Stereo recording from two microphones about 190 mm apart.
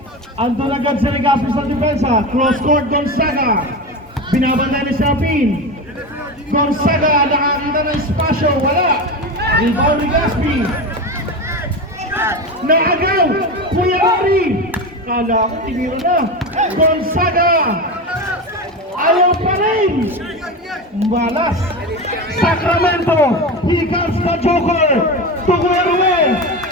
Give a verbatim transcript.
Andun agad si Legaspi sa depensa. Cross court Gonzaga. Binabanda ni Serapin. Gonzaga nakakita ng espasyo. Wala. Rebound Legaspi. Naagaw. Kuya Ari. Kala ko tinira na. Gonzaga. Ayaw pa rin. Malas. Sacramento. Here comes the Joker. To Kuya Ruel.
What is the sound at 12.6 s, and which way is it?
Speech, 50° right (ahead or behind).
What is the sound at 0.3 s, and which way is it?
A man's voice, 30° right (ahead or behind).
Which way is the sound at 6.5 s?
45° right (ahead or behind).